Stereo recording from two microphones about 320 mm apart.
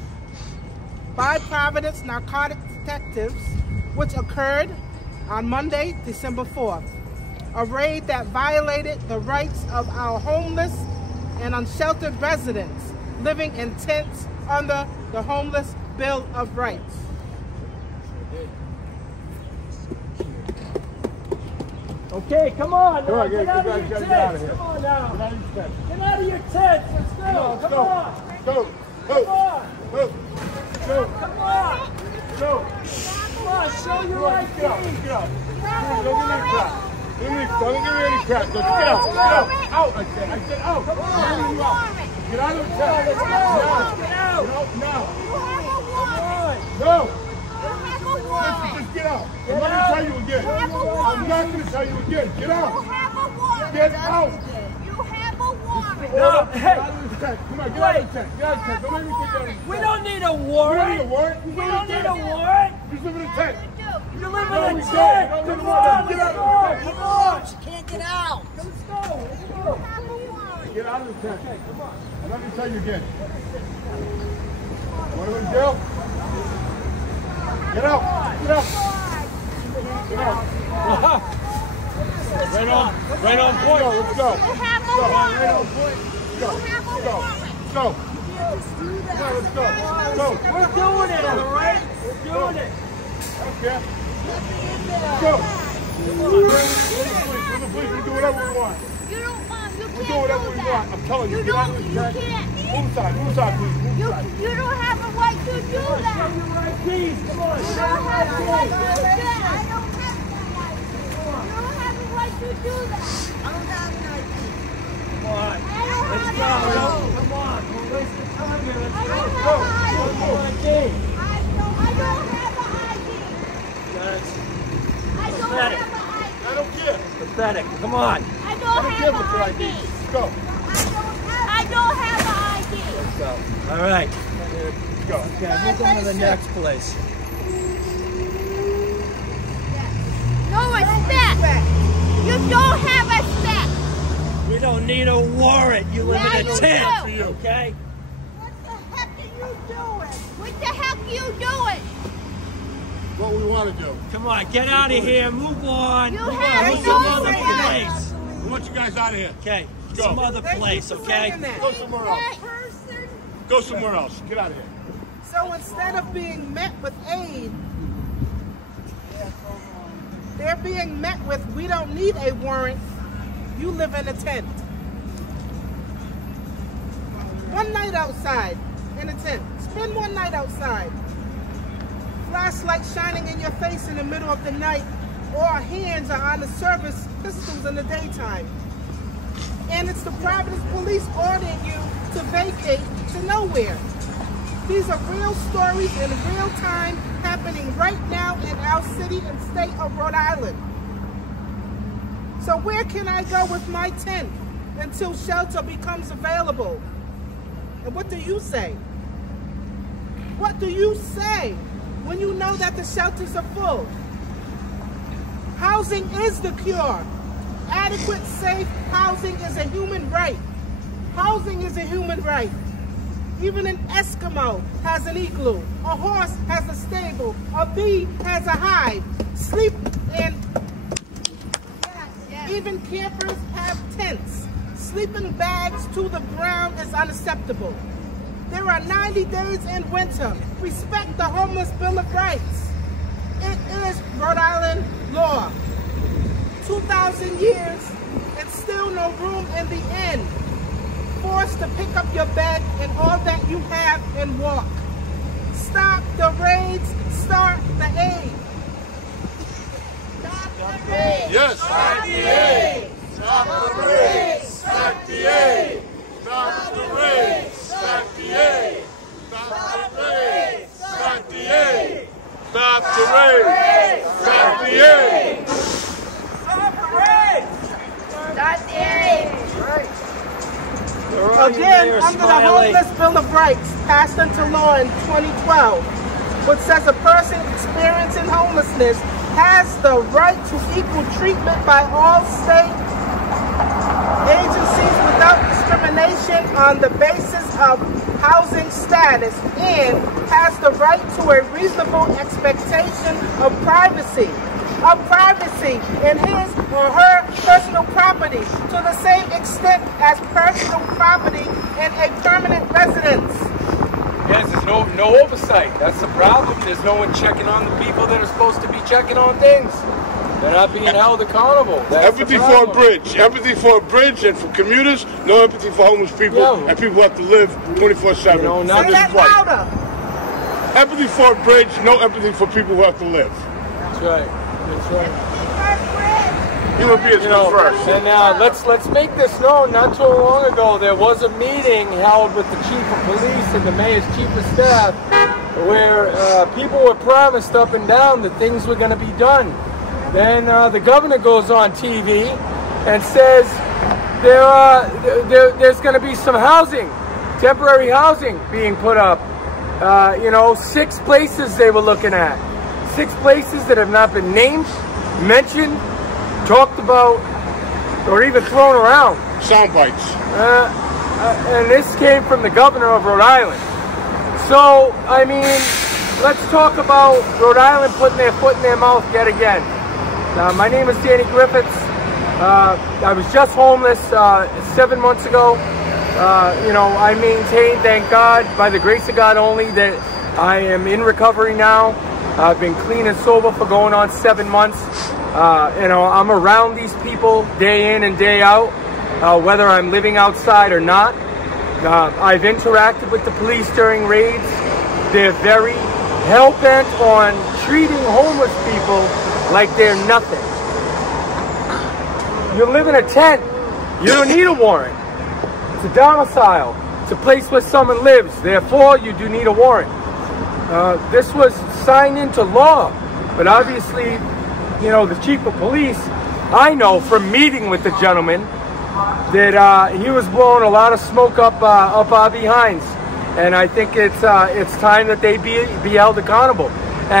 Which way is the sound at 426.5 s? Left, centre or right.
Centre.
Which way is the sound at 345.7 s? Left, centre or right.
Centre.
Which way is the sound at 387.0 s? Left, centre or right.
Centre.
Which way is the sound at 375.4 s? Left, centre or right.
Left.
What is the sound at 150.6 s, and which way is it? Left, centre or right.
Vehicle, centre.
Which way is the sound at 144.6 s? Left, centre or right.
Right.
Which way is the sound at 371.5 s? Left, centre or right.
Centre.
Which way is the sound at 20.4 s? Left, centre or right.
Centre.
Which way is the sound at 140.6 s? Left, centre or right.
Centre.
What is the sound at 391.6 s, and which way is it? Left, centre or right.
Speech, centre.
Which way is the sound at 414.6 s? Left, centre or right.
Centre.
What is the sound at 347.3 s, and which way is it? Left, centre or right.
Speech, centre.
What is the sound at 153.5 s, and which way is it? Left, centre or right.
A man's voice, centre.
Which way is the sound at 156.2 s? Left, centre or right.
Centre.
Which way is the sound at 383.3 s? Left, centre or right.
Centre.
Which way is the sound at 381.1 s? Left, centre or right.
Centre.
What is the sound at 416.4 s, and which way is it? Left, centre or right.
A man's voice, centre.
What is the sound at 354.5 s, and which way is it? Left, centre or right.
Speech, centre.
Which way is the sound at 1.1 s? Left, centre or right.
Centre.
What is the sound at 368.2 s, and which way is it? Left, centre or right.
Speech, centre.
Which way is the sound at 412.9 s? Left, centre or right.
Centre.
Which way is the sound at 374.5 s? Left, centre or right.
Centre.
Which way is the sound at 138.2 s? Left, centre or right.
Left.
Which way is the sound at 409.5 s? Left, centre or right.
Centre.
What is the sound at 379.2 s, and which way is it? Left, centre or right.
Speech, centre.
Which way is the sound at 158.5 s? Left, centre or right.
Centre.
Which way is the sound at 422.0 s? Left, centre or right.
Centre.